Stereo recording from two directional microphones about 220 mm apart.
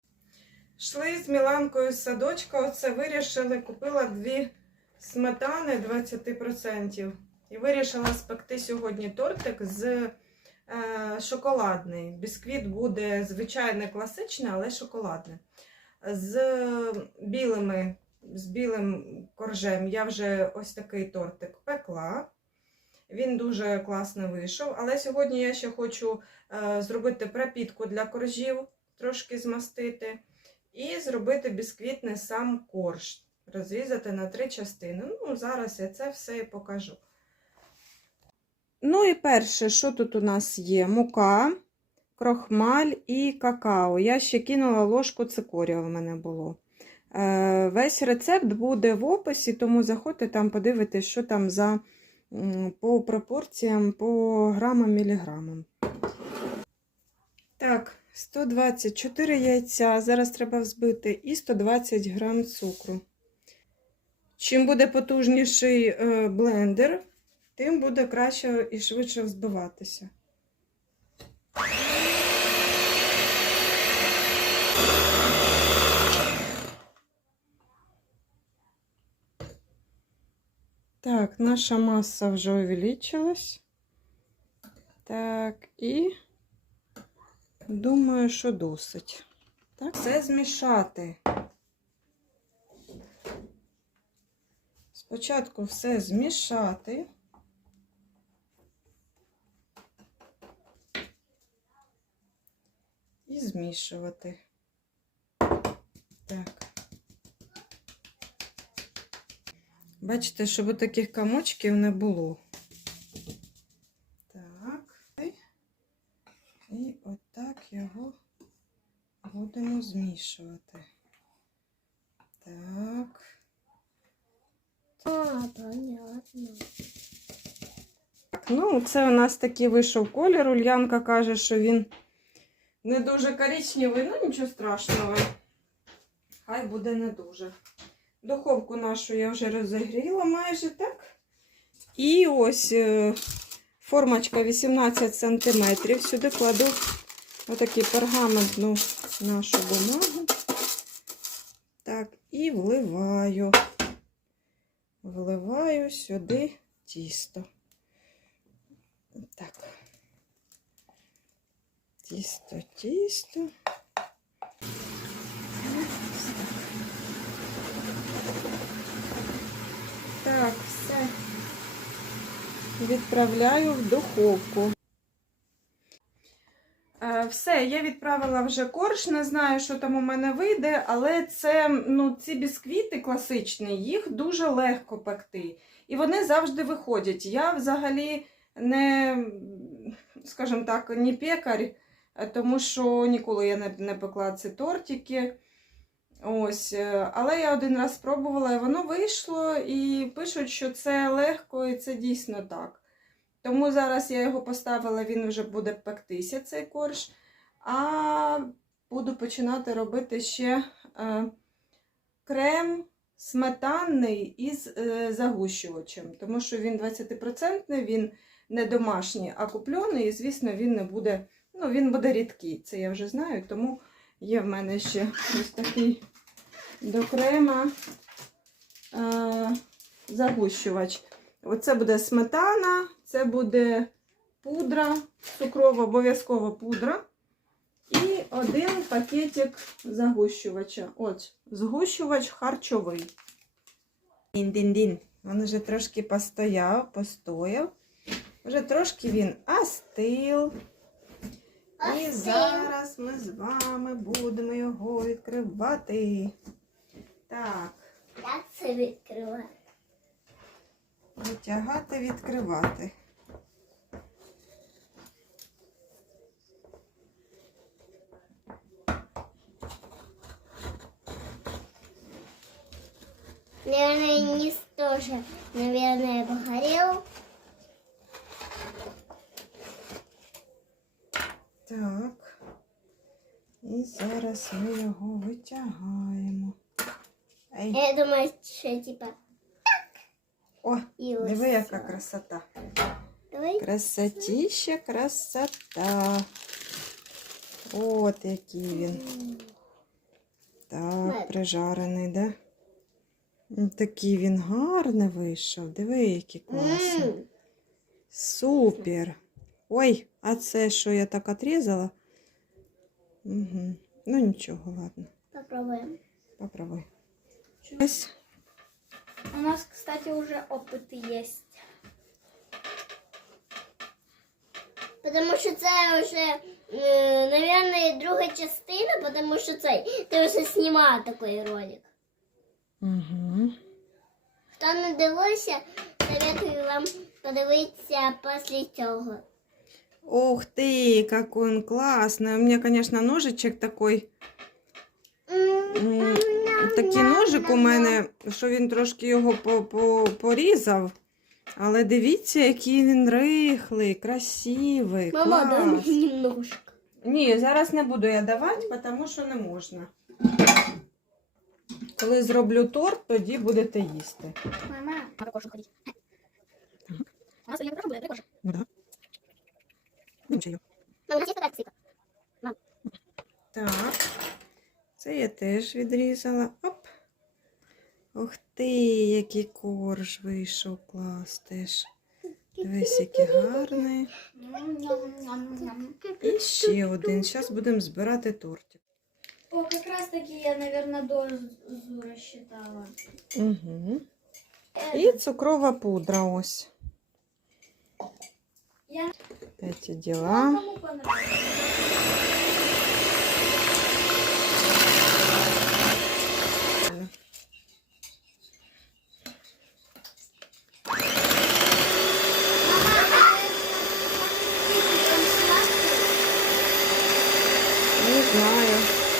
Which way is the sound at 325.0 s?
25° right (ahead or behind).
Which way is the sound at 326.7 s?
25° right (ahead or behind).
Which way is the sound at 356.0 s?
30° right (ahead or behind).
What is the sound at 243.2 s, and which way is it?
Bathtub, 10° right (ahead or behind).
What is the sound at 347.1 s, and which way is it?
Speech, 45° left (ahead or behind).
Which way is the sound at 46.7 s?
10° left (ahead or behind).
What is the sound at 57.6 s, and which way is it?
Speech, 50° left (ahead or behind).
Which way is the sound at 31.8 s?
Centre (ahead or behind).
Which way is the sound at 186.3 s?
Centre (ahead or behind).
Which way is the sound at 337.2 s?
25° right (ahead or behind).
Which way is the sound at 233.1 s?
5° left (ahead or behind).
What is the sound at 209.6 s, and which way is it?
Speech, centre (ahead or behind).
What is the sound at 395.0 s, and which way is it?
Speech, 5° right (ahead or behind).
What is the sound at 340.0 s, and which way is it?
Speech, 35° left (ahead or behind).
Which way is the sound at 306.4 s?
30° right (ahead or behind).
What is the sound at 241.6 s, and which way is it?
Speech, 10° left (ahead or behind).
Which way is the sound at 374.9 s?
50° left (ahead or behind).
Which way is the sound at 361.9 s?
45° left (ahead or behind).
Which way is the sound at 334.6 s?
25° right (ahead or behind).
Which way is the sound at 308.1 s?
35° left (ahead or behind).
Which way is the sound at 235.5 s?
Centre (ahead or behind).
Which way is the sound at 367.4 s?
Centre (ahead or behind).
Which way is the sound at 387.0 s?
50° left (ahead or behind).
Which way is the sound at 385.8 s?
Centre (ahead or behind).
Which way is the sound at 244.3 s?
45° left (ahead or behind).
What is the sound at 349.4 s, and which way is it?
Speech, 35° left (ahead or behind).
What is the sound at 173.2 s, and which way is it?
Speech, 20° left (ahead or behind).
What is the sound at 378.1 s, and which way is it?
Speech, 40° left (ahead or behind).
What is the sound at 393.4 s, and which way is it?
Speech, 25° right (ahead or behind).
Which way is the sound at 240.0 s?
10° right (ahead or behind).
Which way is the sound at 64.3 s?
40° left (ahead or behind).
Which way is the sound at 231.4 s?
15° left (ahead or behind).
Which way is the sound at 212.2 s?
5° right (ahead or behind).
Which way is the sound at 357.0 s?
35° left (ahead or behind).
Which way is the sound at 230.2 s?
20° right (ahead or behind).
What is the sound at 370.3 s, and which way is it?
Speech, 55° left (ahead or behind).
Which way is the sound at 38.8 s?
10° left (ahead or behind).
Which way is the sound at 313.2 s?
30° left (ahead or behind).